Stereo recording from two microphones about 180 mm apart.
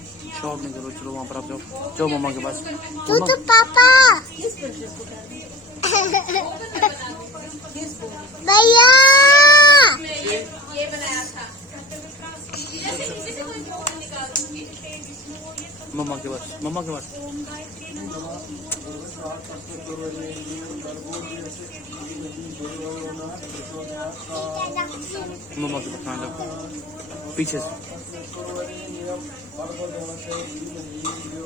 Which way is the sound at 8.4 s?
25° left (ahead or behind).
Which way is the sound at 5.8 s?
40° left (ahead or behind).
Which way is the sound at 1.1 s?
Centre (ahead or behind).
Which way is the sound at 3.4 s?
20° left (ahead or behind).